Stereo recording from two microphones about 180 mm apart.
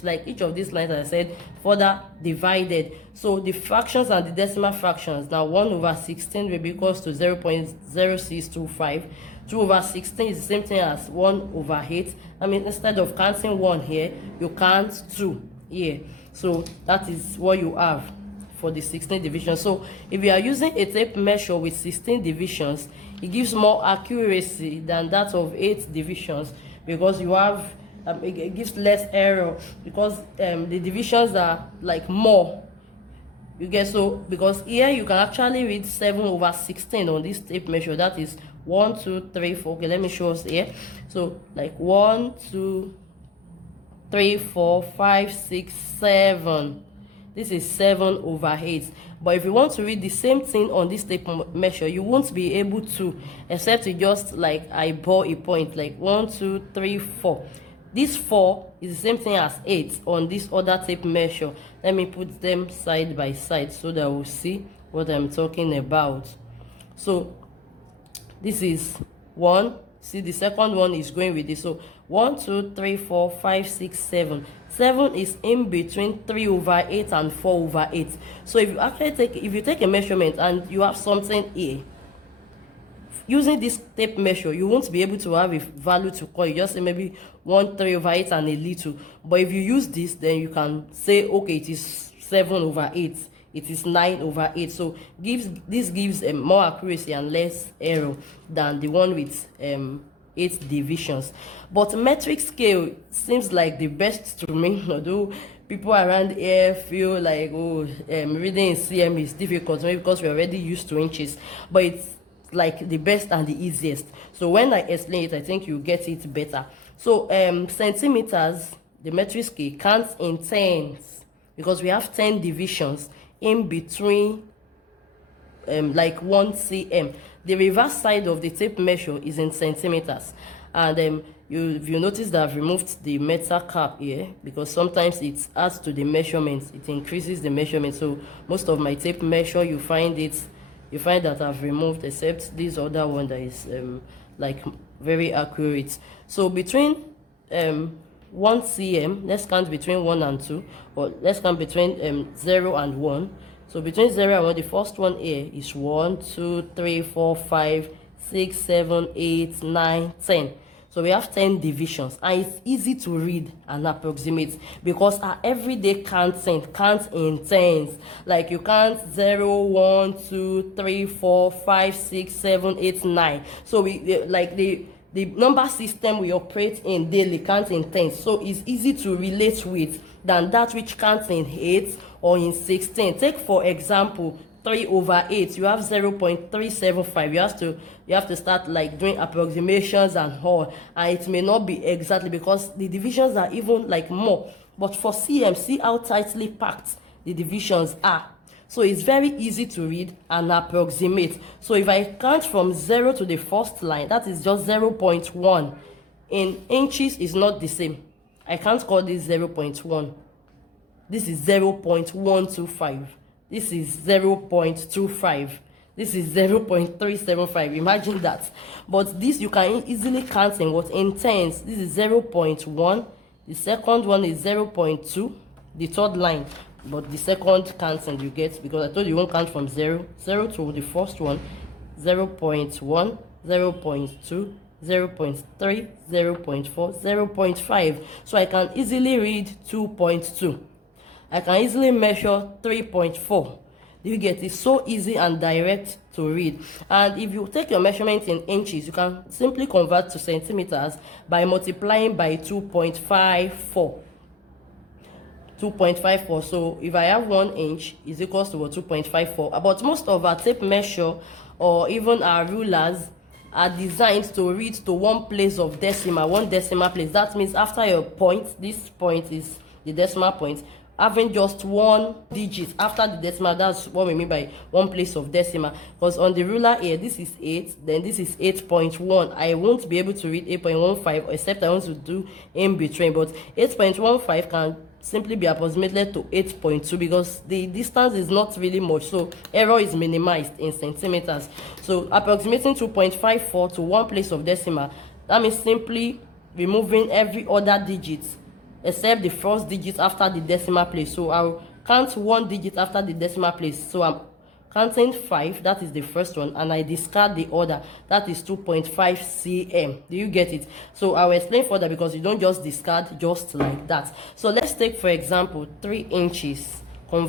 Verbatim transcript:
like each of these lines, as I said, further divided. So the fractions and the decimal fractions. Now one over sixteen will be equals to zero point zero six two five. two over sixteen is the same thing as one over eight. I mean, instead of counting one here, you count two here. So that is what you have for the sixteen division. So if you are using a tape measure with sixteen divisions, it gives more accuracy than that of eight divisions, because you have um, it, it gives less error, because um, the divisions are like more. You get, so because here you can actually read seven over sixteen on this tape measure. That is one, two, three, four. Okay, let me show us here. So like one, two, three, four, five, six, seven. This is seven over eight. But if you want to read the same thing on this tape measure, you won't be able to, except you just like eyeball a point, like one, two, three, four. This four is the same thing as eight on this other tape measure. Let me put them side by side so that we'll see what I'm talking about. So this is one. See, the second one is going with this. So one, two, three, four, five, six, seven. seven is in between three over eight and four over eight. So if you actually take, if you take a measurement and you have something here, using this tape measure, you won't be able to have a value to call. You just say maybe one, three over eight and a little. But if you use this, then you can say, okay, it is seven over eight. It is nine over eight. So gives this gives um, more accuracy and less error than the one with um, eight divisions. But metric scale seems like the best to me, although people around here feel like, oh, um, reading in C M is difficult, maybe because we're already used to inches. But it's like the best and the easiest. So when I explain it, I think you get it better. So um, centimeters, the metric scale counts in tens, because we have ten divisions in between um, like one centimeter. The reverse side of the tape measure is in centimeters. And um, you, if you notice that I've removed the metal cap here, because sometimes it adds to the measurements, it increases the measurement. So most of my tape measure, you find it, you find that I've removed, except this other one that is um, like very accurate. So between um, one centimeter, let's count between one and two, or let's count between um, zero and one. So between zero and one, the first one here is one, two, three, four, five, six, seven, eight, nine, ten. So we have ten divisions, and it's easy to read and approximate, because our everyday counting counts in tens. Like you count zero, one, two, three, four, five, six, seven, eight, nine. So we like the The number system we operate in daily can't in tens, so it's easy to relate with than that which counts in eight or in sixteen. Take for example three over eight. You have zero point three seven five. You have to you have to start like doing approximations and all, and it may not be exactly because the divisions are even like more. But for C M, see how tightly packed the divisions are. So it's very easy to read and approximate. So if I count from zero to the first line, that is just zero point one. In inches is not the same. I can't call this zero point one. This is zero point one two five. This is zero point two five. This is zero point three seven five. Imagine that. But this you can easily count in what? In tens. This is zero point one. The second one is zero point two. The third line. But the second counts and you get, because I told you, you won't count from zero. zero to the first one. zero point one. zero point two. zero point three. zero point four. zero point five. So I can easily read two point two. I can easily measure three point four. You get it? So easy and direct to read. And if you take your measurement in inches, you can simply convert to centimeters by multiplying by two point five four. two point five four. So if I have one inch, is equals to two point five four. But most of our tape measure or even our rulers are designed to read to one place of decimal, one decimal place. That means after your point, this point is the decimal point, having just one digit after the decimal. That's what we mean by one place of decimal. Because on the ruler here, this is eight, then this is eight point one. I won't be able to read eight point one five except I want to do in between. But eight point one five can simply be approximated to eight point two because the distance is not really much, so error is minimized in centimeters. So approximating two point five four to one place of decimal, that means simply removing every other digit except the first digit after the decimal place. So I'll count one digit after the decimal place. So I'm counting five, that is the first one, and I discard the other, that is two point five centimeters. Do you get it? So I'll explain further because you don't just discard just like that. So let's take for example three inches.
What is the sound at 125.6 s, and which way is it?
A man's voice, 45° left (ahead or behind).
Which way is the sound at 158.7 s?
30° left (ahead or behind).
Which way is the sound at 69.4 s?
40° left (ahead or behind).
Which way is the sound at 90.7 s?
40° left (ahead or behind).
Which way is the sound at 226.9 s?
30° left (ahead or behind).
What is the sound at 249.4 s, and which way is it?
Speech, 40° left (ahead or behind).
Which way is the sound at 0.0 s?
45° left (ahead or behind).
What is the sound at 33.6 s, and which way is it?
A woman's voice, 45° left (ahead or behind).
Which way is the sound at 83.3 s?
45° left (ahead or behind).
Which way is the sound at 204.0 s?
30° left (ahead or behind).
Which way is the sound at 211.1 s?
40° left (ahead or behind).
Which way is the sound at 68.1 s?
40° left (ahead or behind).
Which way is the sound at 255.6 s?
40° left (ahead or behind).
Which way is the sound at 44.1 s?
35° left (ahead or behind).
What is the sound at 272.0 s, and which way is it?
Speech, 35° left (ahead or behind).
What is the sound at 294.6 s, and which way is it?
Speech, 40° left (ahead or behind).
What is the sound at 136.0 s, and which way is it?
A woman's voice, 40° left (ahead or behind).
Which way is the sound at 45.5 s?
35° left (ahead or behind).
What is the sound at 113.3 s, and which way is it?
A woman's voice, 45° left (ahead or behind).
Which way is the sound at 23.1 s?
40° left (ahead or behind).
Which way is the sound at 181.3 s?
40° left (ahead or behind).